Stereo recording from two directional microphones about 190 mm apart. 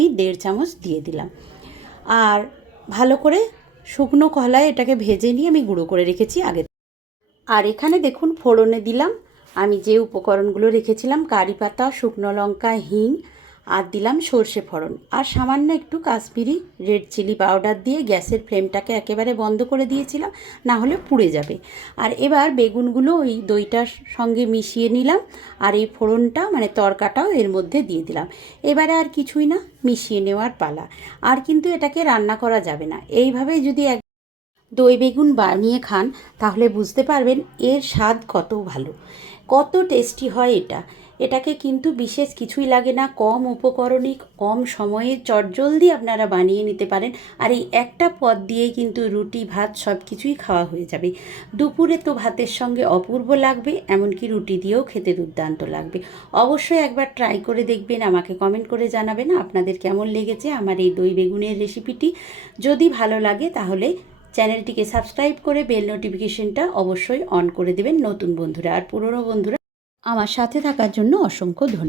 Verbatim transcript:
দেড় চামচ দিয়ে দিলাম। আর ভালো করে শুকনো কলায় এটাকে ভেজে নিয়ে আমি গুঁড়ো করে রেখেছি আগে। আর এখানে দেখুন ফোড়নে দিলাম আমি যে উপকরণগুলো রেখেছিলাম, কারি পাতা, শুকনো লঙ্কা, হিং, আর দিলাম সর্ষে ফোড়ন, আর সামান্য একটু কাশ্মীরি রেড চিলি পাউডার দিয়ে গ্যাসের ফ্লেমটাকে একেবারে বন্ধ করে দিয়েছিলাম, না হলে পুড়ে যাবে। আর এবার বেগুনগুলো ওই দইটার সঙ্গে মিশিয়ে নিলাম, আর এই ফোড়নটা মানে তরকাটাও এর মধ্যে দিয়ে দিলাম। এবারে আর কিছুই না, মিশিয়ে নেওয়ার পালা। আর কিন্তু এটাকে রান্না করা যাবে না। এইভাবেই যদি এক দই বেগুন বানিয়ে খান তাহলে বুঝতে পারবেন এর স্বাদ কত ভালো, কত টেস্টি হয় এটা। এটাকে কিন্তু বিশেষ কিছুই লাগে না, কম উপকরণে কম সময়ে চটজলদি আপনারা বানিয়ে নিতে পারেন। আর এই একটা পদ দিয়েই কিন্তু রুটি ভাত সব কিছুই খাওয়া হয়ে যাবে। দুপুরে তো ভাতের সঙ্গে অপূর্ব লাগবে, এমনকি রুটি দিয়েও খেতে দুর্দান্ত লাগবে। অবশ্যই একবার ট্রাই করে দেখবেন, আমাকে কমেন্ট করে জানাবেন আপনাদের কেমন লেগেছে আমার এই দই বেগুনের রেসিপিটি। যদি ভালো লাগে তাহলে চ্যানেলটিকে সাবস্ক্রাইব করে বেল নোটিফিকেশনটা অবশ্যই অন করে দেবেন নতুন বন্ধুরা। আর পুরনো বন্ধুরা আমার সাথে থাকার জন্য অসংখ্য ধন্যবাদ।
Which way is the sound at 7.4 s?
20° right (ahead or behind).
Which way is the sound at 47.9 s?
35° right (ahead or behind).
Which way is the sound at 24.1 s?
25° right (ahead or behind).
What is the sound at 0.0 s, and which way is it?
A woman's voice, 40° right (ahead or behind).